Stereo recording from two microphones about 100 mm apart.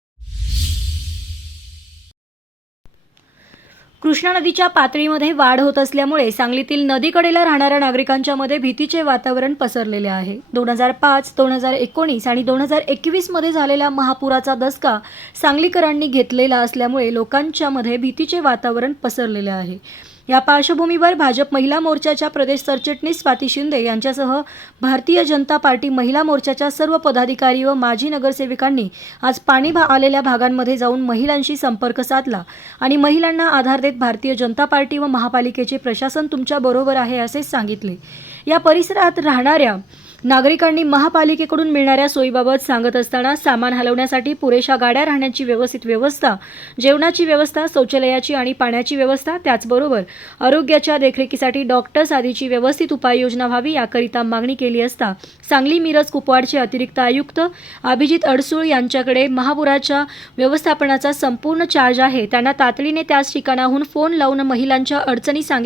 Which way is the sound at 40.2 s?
30° right (ahead or behind).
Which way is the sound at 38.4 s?
20° right (ahead or behind).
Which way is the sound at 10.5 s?
25° right (ahead or behind).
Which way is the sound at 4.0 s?
25° right (ahead or behind).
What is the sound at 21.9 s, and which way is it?
Speech, 25° right (ahead or behind).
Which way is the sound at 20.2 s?
25° right (ahead or behind).